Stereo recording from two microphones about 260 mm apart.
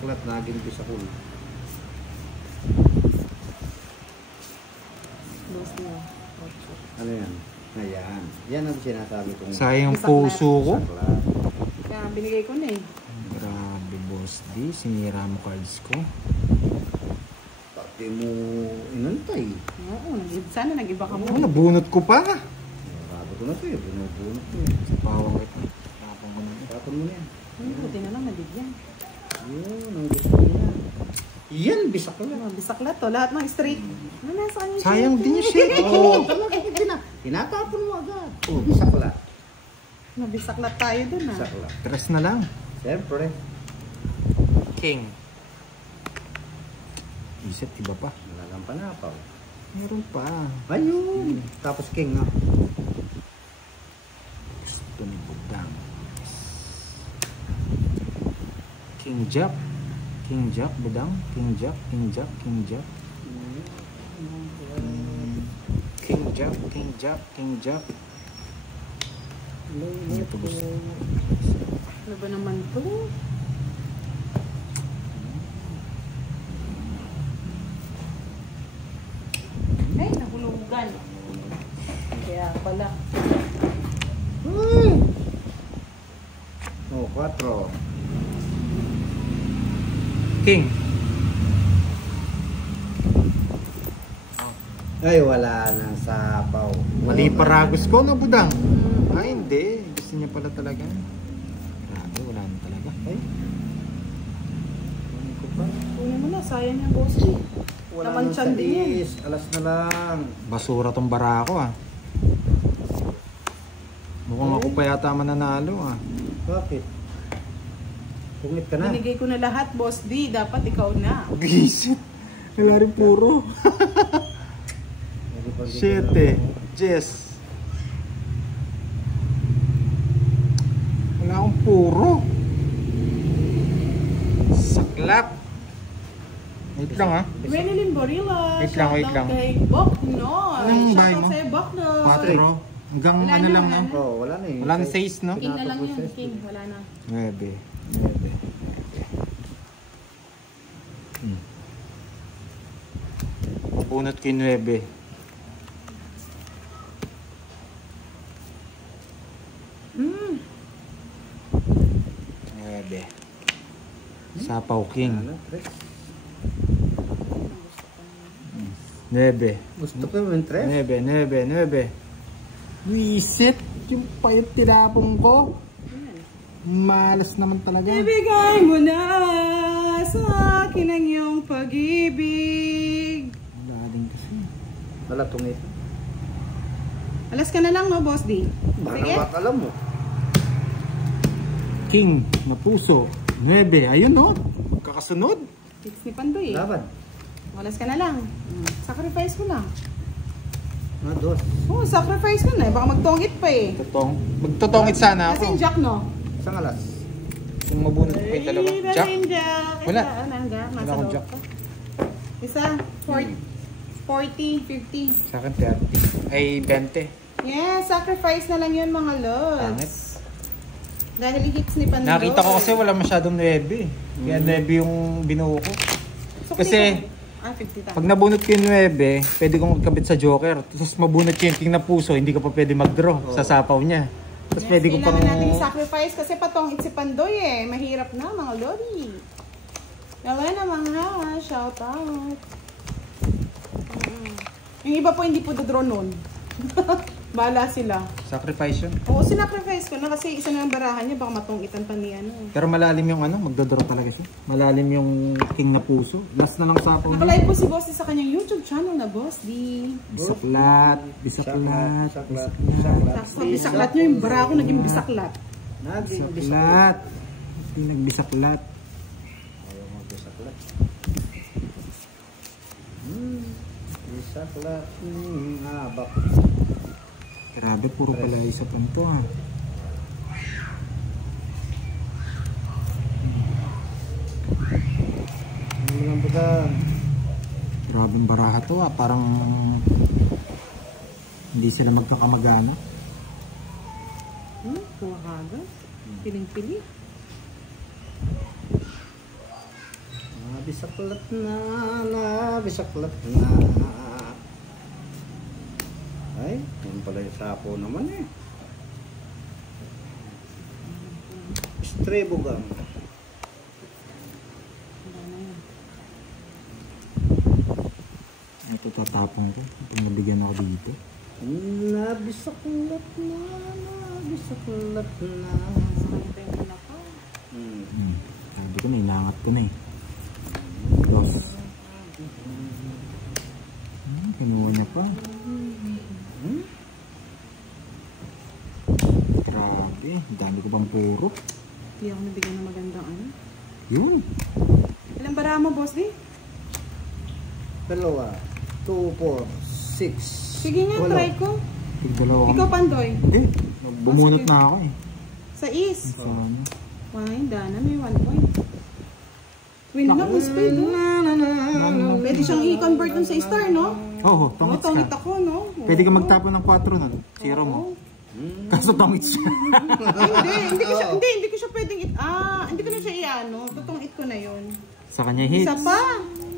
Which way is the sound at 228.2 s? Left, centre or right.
Centre.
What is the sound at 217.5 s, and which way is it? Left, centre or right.
A woman's voice, left.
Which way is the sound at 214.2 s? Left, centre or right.
Left.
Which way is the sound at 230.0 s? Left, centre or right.
Left.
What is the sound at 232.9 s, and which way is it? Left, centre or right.
A woman's voice, left.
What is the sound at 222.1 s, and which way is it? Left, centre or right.
Speech, centre.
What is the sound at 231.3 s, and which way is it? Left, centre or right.
Speech, centre.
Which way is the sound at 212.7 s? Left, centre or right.
Centre.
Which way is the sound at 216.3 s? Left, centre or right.
Right.